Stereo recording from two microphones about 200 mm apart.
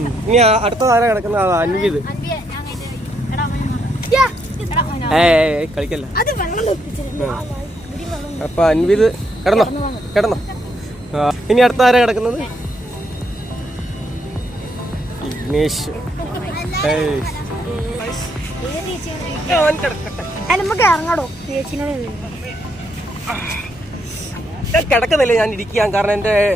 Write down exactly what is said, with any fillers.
ഇനി അടുത്ത താരം കിടക്കുന്ന അൻവിത്. ഏ കളിക്കല്ല. അപ്പൊ അൻവിത് കിടന്നോ കിടന്നോ. ഇനി അടുത്ത താരം കിടക്കുന്നത് വിഘ്നേഷ്. കിടക്കുന്നില്ല, ഞാൻ ഇരിക്കാൻ കാരണം എന്റെ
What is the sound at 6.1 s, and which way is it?
Speech, 45° left (ahead or behind).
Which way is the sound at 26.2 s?
10° right (ahead or behind).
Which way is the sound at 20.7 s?
10° left (ahead or behind).